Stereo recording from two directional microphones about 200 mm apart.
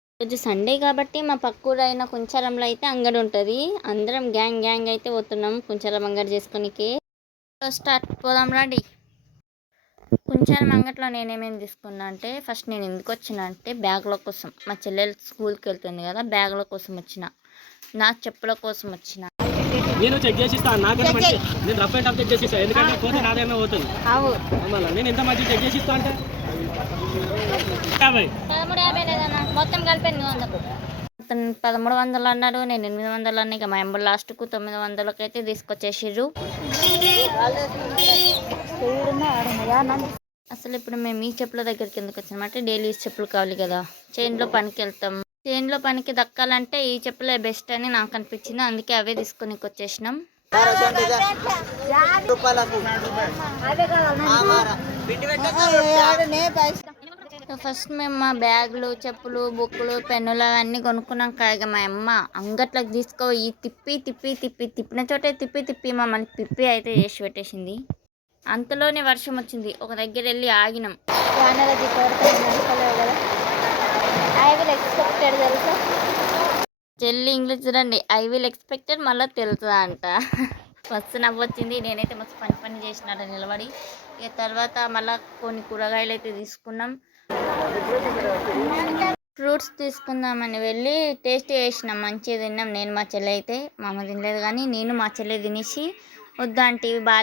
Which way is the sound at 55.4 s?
35° right (ahead or behind).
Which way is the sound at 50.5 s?
35° right (ahead or behind).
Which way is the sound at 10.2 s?
20° left (ahead or behind).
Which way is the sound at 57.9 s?
20° left (ahead or behind).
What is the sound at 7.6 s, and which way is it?
A woman's voice, 30° left (ahead or behind).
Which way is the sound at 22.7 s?
35° right (ahead or behind).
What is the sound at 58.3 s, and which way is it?
Speech, 20° left (ahead or behind).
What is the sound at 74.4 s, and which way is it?
Speech, 40° right (ahead or behind).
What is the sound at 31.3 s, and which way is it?
Speech, 20° left (ahead or behind).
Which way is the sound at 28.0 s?
35° right (ahead or behind).